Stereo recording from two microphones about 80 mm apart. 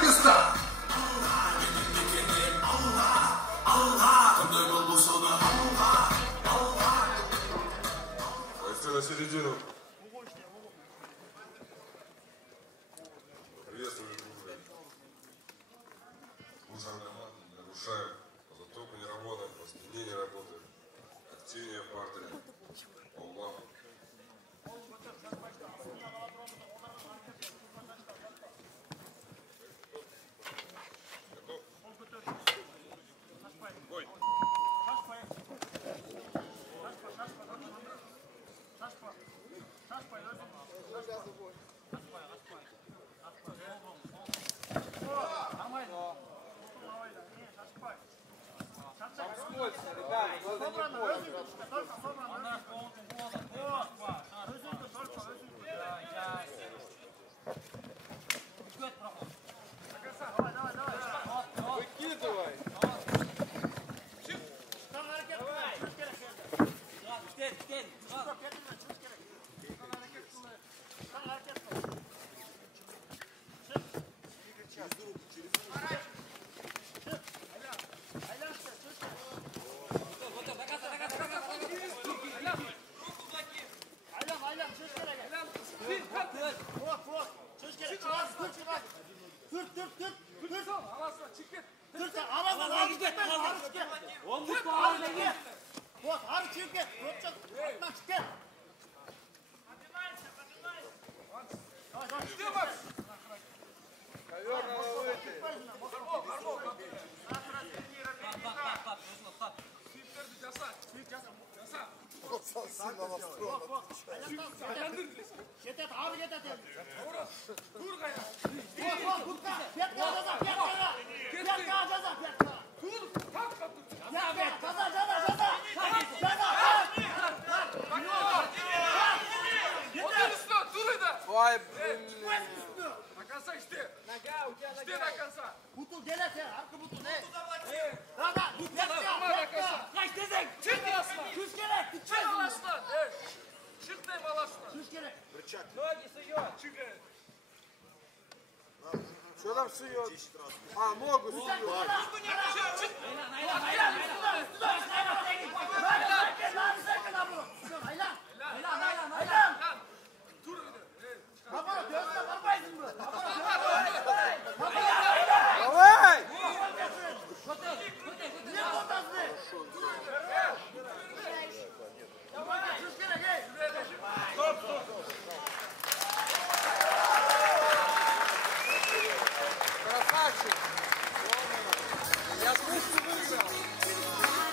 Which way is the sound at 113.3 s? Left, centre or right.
Centre.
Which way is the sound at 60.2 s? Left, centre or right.
Centre.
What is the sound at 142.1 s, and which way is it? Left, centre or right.
Chatter, centre.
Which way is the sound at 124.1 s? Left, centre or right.
Right.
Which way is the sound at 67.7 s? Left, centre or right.
Right.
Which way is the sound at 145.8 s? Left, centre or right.
Left.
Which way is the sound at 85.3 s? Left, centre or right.
Centre.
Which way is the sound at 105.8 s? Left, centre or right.
Centre.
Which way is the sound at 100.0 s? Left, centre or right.
Centre.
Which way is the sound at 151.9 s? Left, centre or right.
Centre.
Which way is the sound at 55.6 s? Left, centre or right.
Centre.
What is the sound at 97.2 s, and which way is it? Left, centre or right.
Speech, right.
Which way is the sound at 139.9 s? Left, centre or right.
Right.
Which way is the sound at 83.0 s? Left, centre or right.
Centre.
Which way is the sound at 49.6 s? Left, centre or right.
Left.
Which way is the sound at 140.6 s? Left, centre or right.
Centre.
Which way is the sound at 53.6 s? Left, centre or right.
Centre.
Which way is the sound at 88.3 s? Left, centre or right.
Centre.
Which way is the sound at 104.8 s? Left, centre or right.
Right.